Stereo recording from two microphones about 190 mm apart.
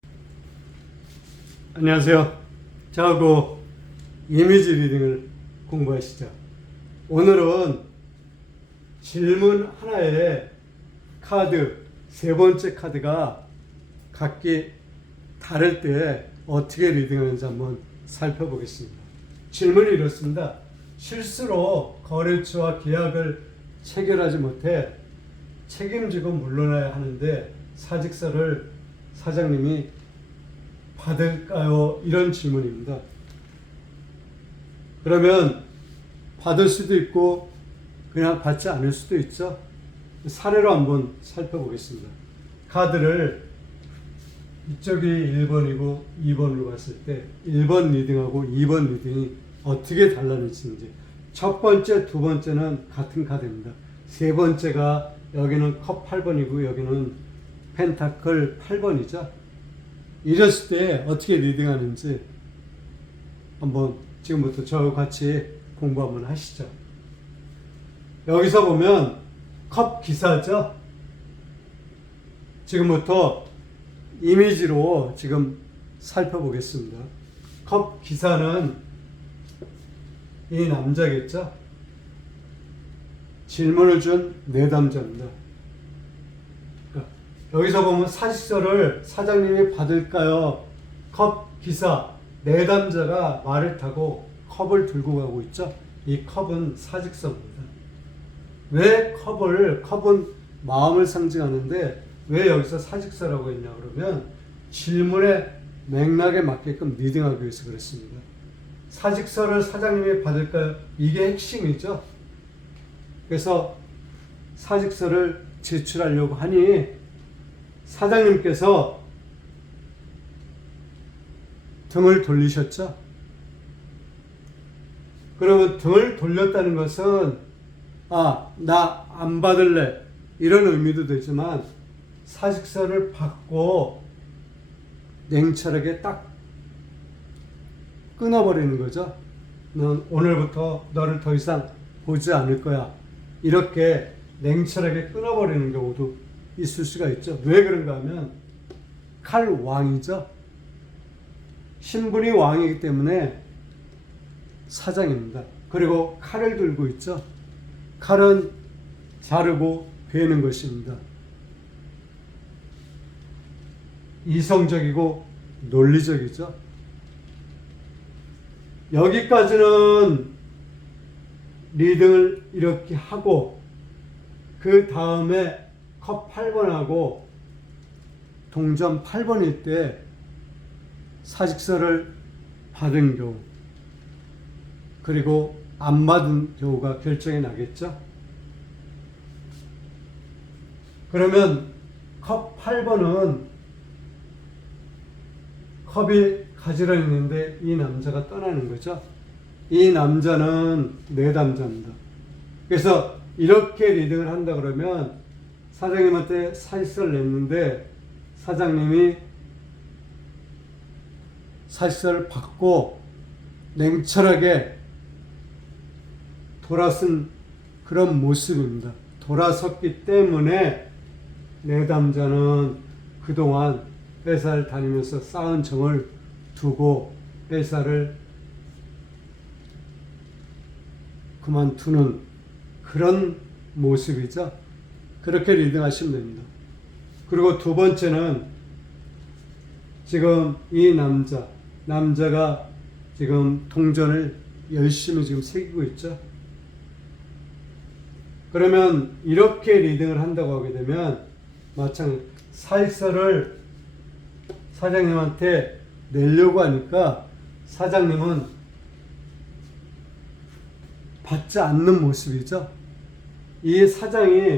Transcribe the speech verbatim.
안녕하세요. 저하고 이미지 리딩을 공부하시죠. 오늘은 질문 하나에 카드, 세 번째 카드가 각기 다를 때 어떻게 리딩하는지 한번 살펴보겠습니다. 질문이 이렇습니다. 실수로 거래처와 계약을 체결하지 못해 책임지고 물러나야 하는데 사직서를 사장님이 받을까요? 이런 질문입니다. 그러면 받을 수도 있고 그냥 받지 않을 수도 있죠. 사례로 한번 살펴보겠습니다. 카드를 이쪽이 일 번이고 이 번으로 봤을 때 일 번 리딩하고 이 번 리딩이 어떻게 달라질지. 첫 번째, 두 번째는 같은 카드입니다. 세 번째가 여기는 컵 팔 번이고 여기는 펜타클 팔 번이죠. 이랬을 때 어떻게 리딩하는지 한번 지금부터 저와 같이 공부 한번 하시죠. 여기서 보면 컵 기사죠. 지금부터 이미지로 지금 살펴보겠습니다. 컵 기사는 이 남자겠죠. 질문을 준 내담자입니다. 그러니까 여기서 보면 사직서를 사장님이 받을까요? 컵 기사, 내담자가 말을 타고 컵을 들고 가고 있죠. 이 컵은 사직서입니다. 왜 컵을, 컵은 마음을 상징하는데 왜 여기서 사직서라고 했냐 그러면 질문의 맥락에 맞게끔 리딩하기 위해서 그랬습니다. 사직서를 사장님이 받을까요? 이게 핵심이죠. 그래서 사직서를 제출하려고 하니 사장님께서 등을 돌리셨죠. 그러면 등을 돌렸다는 것은 아, 나 안 받을래 이런 의미도 되지만 사직서를 받고 냉철하게 딱 끊어버리는 거죠. 넌 오늘부터 너를 더 이상 보지 않을 거야. 이렇게 냉철하게 끊어버리는 경우도 있을 수가 있죠. 왜 그런가 하면 칼 왕이죠. 신분이 왕이기 때문에 사장입니다. 그리고 칼을 들고 있죠. 칼은 자르고 베는 것입니다. 이성적이고 논리적이죠. 여기까지는 리딩을 이렇게 하고 그 다음에 컵 팔 번하고 동전 팔 번일 때 사직서를 받은 경우 그리고 안 받은 경우가 결정이 나겠죠. 그러면 컵 팔 번은 컵이 가지러 있는데 이 남자가 떠나는 거죠. 이 남자는 내담자입니다. 그래서 이렇게 리딩을 한다 그러면 사장님한테 사직서를 냈는데 사장님이 사직서를 받고 냉철하게 돌아선 그런 모습입니다. 돌아섰기 때문에 내담자는 그동안 회사를 다니면서 쌓은 정을 두고 회사를 그만두는 그런 모습이죠. 그렇게 리딩하시면 됩니다. 그리고 두 번째는 지금 이 남자, 남자가 지금 동전을 열심히 지금 새기고 있죠. 그러면 이렇게 리딩을 한다고 하게 되면 마찬가지 사직서를 사장님한테 내려고 하니까 사장님은 받지 않는 모습이죠. 이 사장이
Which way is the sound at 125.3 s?
5° right (ahead or behind).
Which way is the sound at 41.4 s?
5° right (ahead or behind).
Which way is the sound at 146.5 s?
15° right (ahead or behind).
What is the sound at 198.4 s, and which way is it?
A man's voice, 5° right (ahead or behind).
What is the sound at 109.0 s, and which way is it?
Speech, 10° right (ahead or behind).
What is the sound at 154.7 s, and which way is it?
Speech, 20° right (ahead or behind).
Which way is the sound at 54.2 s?
Centre (ahead or behind).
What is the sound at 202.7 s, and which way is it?
Speech, 15° right (ahead or behind).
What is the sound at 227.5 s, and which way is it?
Speech, 5° left (ahead or behind).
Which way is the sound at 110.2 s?
10° right (ahead or behind).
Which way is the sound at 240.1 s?
5° left (ahead or behind).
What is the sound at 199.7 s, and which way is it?
A man's voice, 20° right (ahead or behind).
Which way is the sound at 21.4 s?
10° right (ahead or behind).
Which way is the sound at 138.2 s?
20° right (ahead or behind).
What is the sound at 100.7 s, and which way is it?
A man's voice, 20° right (ahead or behind).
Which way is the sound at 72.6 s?
5° right (ahead or behind).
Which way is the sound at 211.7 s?
25° right (ahead or behind).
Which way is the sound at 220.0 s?
5° right (ahead or behind).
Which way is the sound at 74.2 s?
10° right (ahead or behind).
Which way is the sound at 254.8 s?
5° right (ahead or behind).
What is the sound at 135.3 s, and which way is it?
Speech, 20° right (ahead or behind).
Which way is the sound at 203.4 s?
5° right (ahead or behind).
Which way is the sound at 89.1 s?
20° right (ahead or behind).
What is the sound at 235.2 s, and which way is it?
Speech, 25° right (ahead or behind).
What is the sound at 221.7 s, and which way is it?
Speech, 10° left (ahead or behind).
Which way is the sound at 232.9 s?
5° right (ahead or behind).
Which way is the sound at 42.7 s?
10° right (ahead or behind).